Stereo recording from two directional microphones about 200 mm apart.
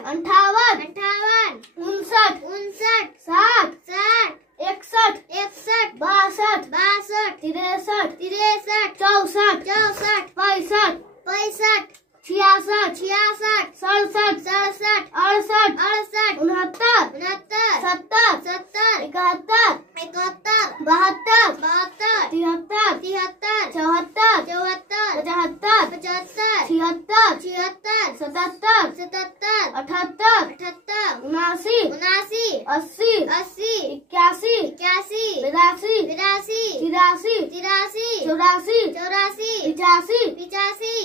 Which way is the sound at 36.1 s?
45° right (ahead or behind).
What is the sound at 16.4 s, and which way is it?
Child singing, 10° right (ahead or behind).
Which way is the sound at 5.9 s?
10° right (ahead or behind).